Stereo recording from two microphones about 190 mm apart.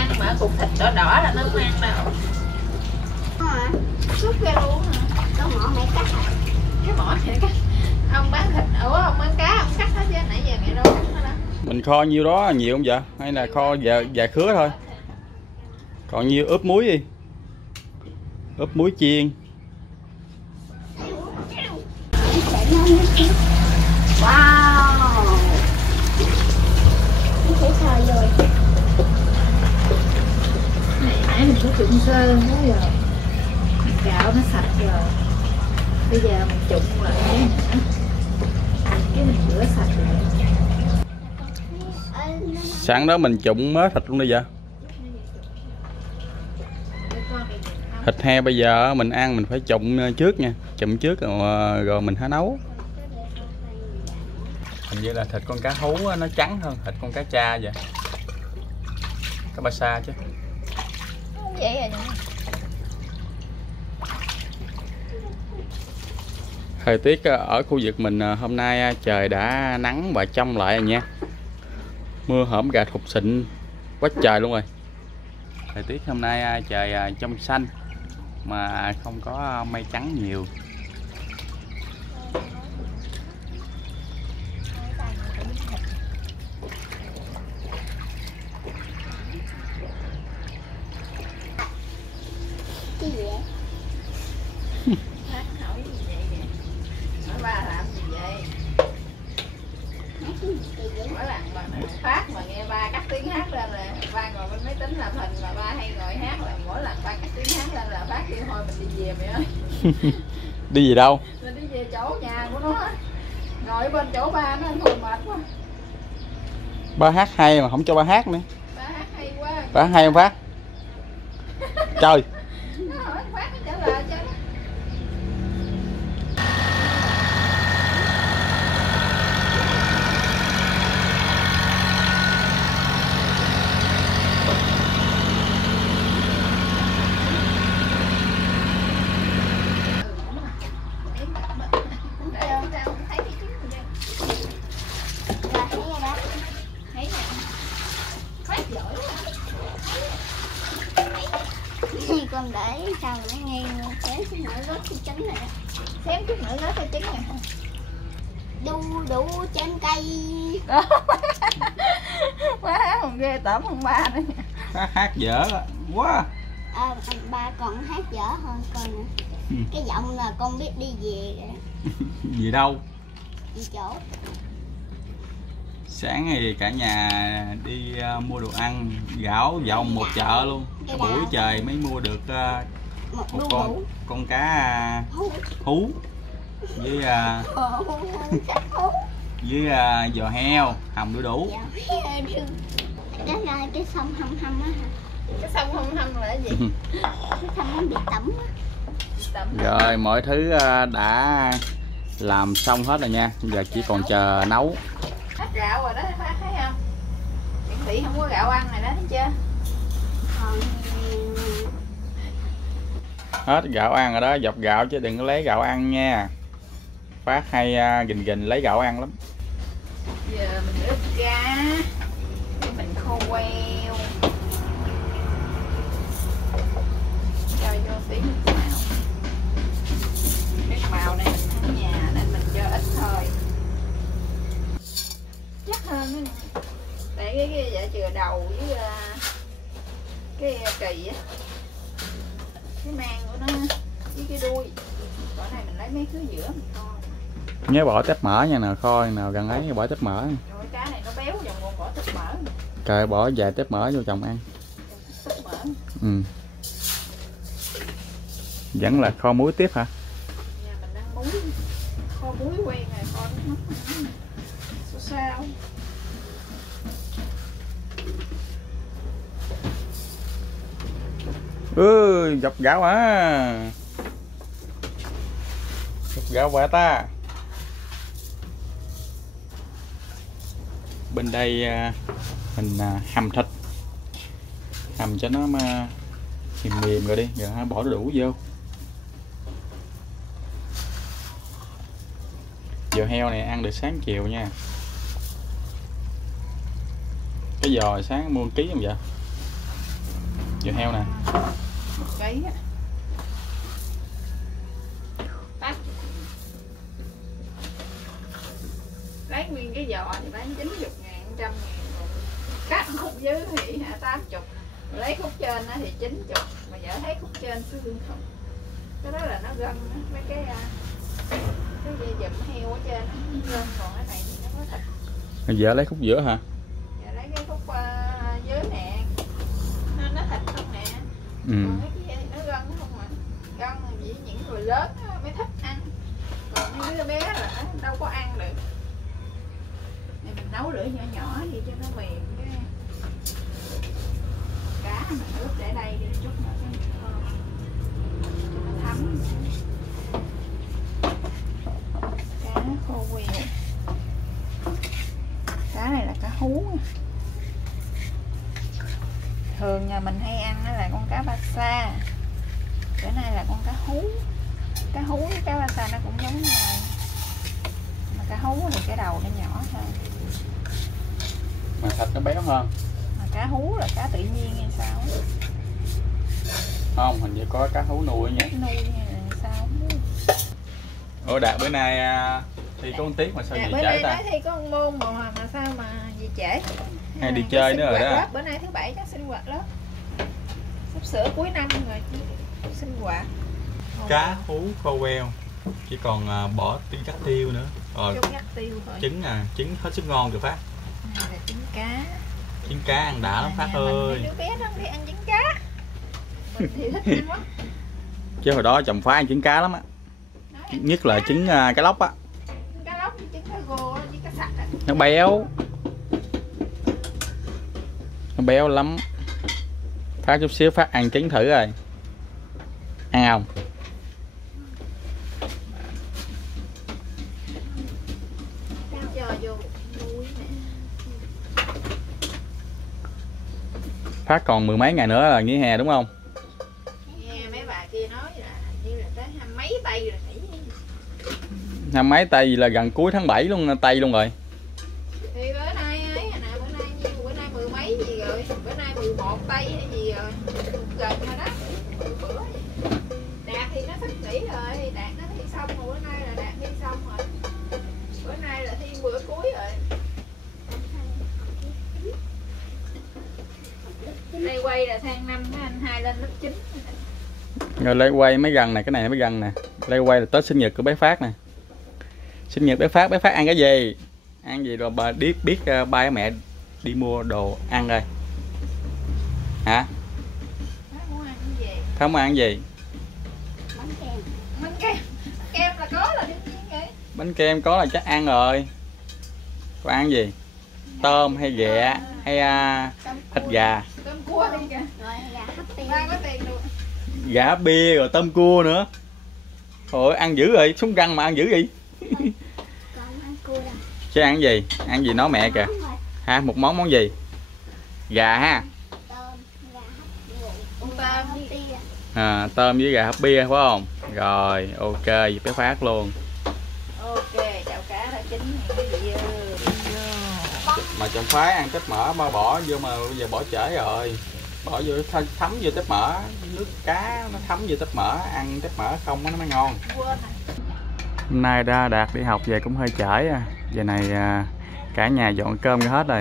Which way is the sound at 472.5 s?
Centre (ahead or behind).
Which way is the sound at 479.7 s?
Centre (ahead or behind).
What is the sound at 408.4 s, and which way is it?
Speech, 10° left (ahead or behind).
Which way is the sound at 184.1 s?
15° left (ahead or behind).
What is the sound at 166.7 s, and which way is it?
Speech, 30° right (ahead or behind).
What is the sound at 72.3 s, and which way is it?
Speech, centre (ahead or behind).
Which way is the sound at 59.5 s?
Centre (ahead or behind).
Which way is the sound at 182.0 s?
15° left (ahead or behind).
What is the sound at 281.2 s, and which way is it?
Speech, 5° left (ahead or behind).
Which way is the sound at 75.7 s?
10° left (ahead or behind).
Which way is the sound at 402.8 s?
Centre (ahead or behind).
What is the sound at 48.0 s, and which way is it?
Speech, 5° right (ahead or behind).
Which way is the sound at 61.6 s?
15° left (ahead or behind).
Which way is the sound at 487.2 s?
5° left (ahead or behind).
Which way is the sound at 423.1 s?
5° left (ahead or behind).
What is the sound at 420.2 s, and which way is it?
Speech, 5° left (ahead or behind).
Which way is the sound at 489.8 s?
5° left (ahead or behind).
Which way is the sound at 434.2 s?
5° left (ahead or behind).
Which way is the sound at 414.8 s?
5° left (ahead or behind).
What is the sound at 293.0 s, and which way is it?
Speech, centre (ahead or behind).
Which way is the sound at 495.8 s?
5° right (ahead or behind).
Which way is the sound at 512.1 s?
5° right (ahead or behind).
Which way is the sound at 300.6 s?
Centre (ahead or behind).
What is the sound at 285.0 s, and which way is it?
Speech, centre (ahead or behind).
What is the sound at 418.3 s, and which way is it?
Speech, centre (ahead or behind).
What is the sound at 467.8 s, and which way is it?
Speech, 10° left (ahead or behind).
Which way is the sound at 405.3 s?
40° right (ahead or behind).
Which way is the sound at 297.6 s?
Centre (ahead or behind).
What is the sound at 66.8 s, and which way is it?
Speech, centre (ahead or behind).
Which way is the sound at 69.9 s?
Centre (ahead or behind).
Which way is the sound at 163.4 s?
20° left (ahead or behind).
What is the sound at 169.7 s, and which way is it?
A child's voice, 30° right (ahead or behind).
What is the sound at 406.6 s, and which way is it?
Speech, 5° right (ahead or behind).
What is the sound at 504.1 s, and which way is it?
A man's voice, centre (ahead or behind).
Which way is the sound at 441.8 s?
10° left (ahead or behind).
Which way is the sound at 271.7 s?
15° right (ahead or behind).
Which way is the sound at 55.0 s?
Centre (ahead or behind).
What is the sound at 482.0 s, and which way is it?
Speech, 5° left (ahead or behind).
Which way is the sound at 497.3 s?
15° left (ahead or behind).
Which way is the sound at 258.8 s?
10° right (ahead or behind).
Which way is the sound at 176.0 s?
15° left (ahead or behind).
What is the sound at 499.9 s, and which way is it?
Speech, 5° left (ahead or behind).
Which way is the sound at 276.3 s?
Centre (ahead or behind).